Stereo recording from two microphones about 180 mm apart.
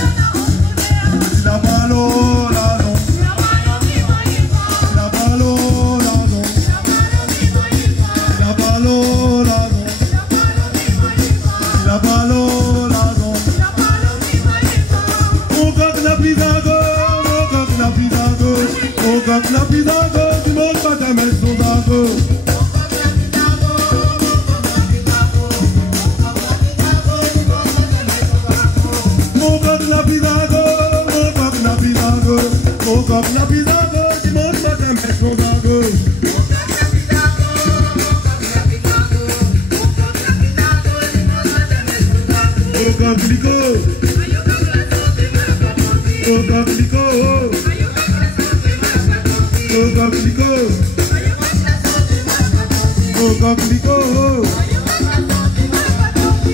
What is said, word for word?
Oh,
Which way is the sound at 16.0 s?
40° left (ahead or behind).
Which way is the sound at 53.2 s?
50° left (ahead or behind).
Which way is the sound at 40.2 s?
60° left (ahead or behind).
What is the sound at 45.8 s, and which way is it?
Music, 55° left (ahead or behind).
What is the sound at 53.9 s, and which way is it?
Music, 35° left (ahead or behind).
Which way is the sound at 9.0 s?
30° left (ahead or behind).